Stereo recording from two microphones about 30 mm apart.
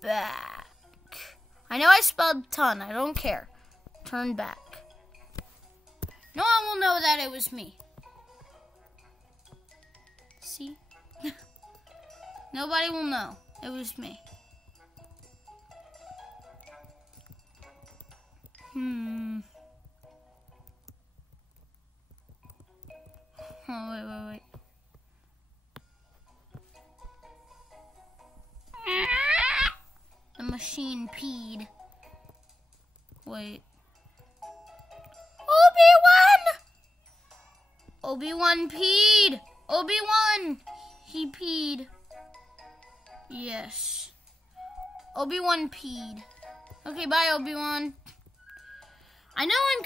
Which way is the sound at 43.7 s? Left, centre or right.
Centre.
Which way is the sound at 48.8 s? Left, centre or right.
Centre.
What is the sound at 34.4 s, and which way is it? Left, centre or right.
Music, centre.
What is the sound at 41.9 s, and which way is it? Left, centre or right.
Music, centre.